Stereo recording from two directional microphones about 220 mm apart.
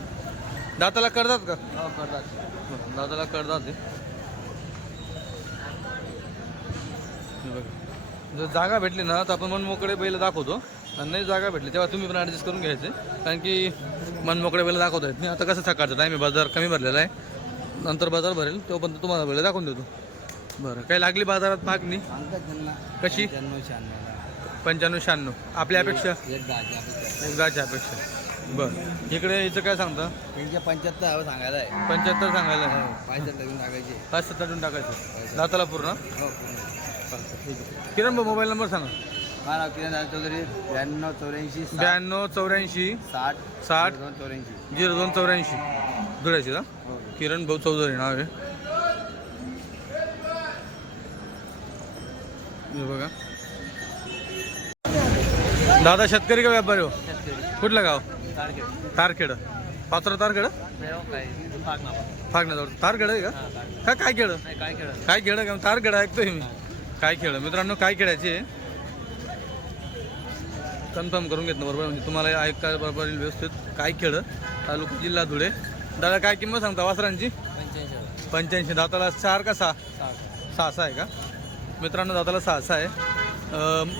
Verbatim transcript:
दाताला करतात का? हो करतात. दाताला करतात ते. जर जागा भेटली ना तर आपण मनमोकळे बैल दाखवतो, आणि नाही जागा भेटली तेव्हा तुम्ही पण ॲडजस्ट करून घ्यायचे, कारण की मनमोकळे बैल दाखवता येत नाही. आता कसं सकाळचा टाईम आहे, बाजार कमी भरलेला आहे, नंतर बाजार भरेल तोपर्यंत तुम्हाला बैल दाखवून देतो. बरं, काही लागली बाजारात मागणी कशी? पंच्याण्णव शहाण्णव आपल्या अपेक्षा, एक दहाच्या अपेक्षा. बरं, इकडे याचं काय सांगता? पंच्याहत्तर सांगायला आहे. पंच्याहत्तर सांगायला आहे. पाच सत्तर टाकायचे. पाच सत्तर टाकायचे दाताला पूर्ण. किरण भाऊ मोबाईल नंबर सांगा. हा ना, किरण चौधरी. ब्याण्णव चौऱ्याऐंशी ब्याण्णव चौऱ्याऐंशी साठ साठ चौऱ्याऐंशी झिरो दोन चौऱ्याऐंशी धुळ्याची का? किरण भाऊ चौधरी नाव आहे. बघा दादा, शेतकरी का व्यापारी हो? कुठलं गाव? तारखेड. पात्र तारखेड फागण्याजवळ तारखेड आहे का? काय खेळ? काय खेळ का? तारखेड ऐकतोय मी. काय खेळ मित्रांनो, काय खेळायचे कन्फर्म करून घेतलं बरोबर, म्हणजे तुम्हाला ऐकायला बरोबर व्यवस्थित. काय खेळ, तालुका जिल्हा धुळे. दादा काय किंमत सांगता वासरांची? पंच्याऐंशी पंच्याऐंशी दाताला चार का सहा? सहा सहा आहे का मित्रांनो? दाताला सहा सहा आहे.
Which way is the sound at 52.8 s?
10° left (ahead or behind).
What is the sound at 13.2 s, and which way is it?
A man's voice, 5° left (ahead or behind).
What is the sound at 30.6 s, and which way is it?
Speech, 40° left (ahead or behind).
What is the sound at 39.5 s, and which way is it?
A man's voice, 5° left (ahead or behind).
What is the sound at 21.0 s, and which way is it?
A man's voice, 5° left (ahead or behind).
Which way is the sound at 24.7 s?
10° left (ahead or behind).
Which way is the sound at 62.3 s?
15° left (ahead or behind).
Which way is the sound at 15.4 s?
10° left (ahead or behind).